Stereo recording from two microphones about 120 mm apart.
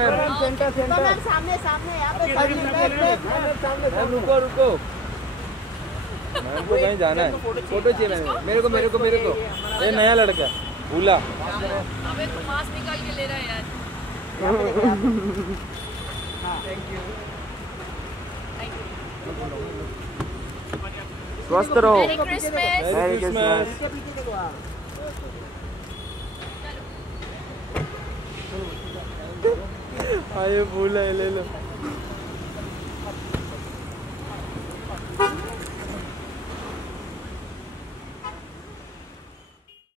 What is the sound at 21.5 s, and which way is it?
Speech, 5° right (ahead or behind).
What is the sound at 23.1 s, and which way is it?
Speech, 35° right (ahead or behind).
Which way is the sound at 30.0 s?
35° right (ahead or behind).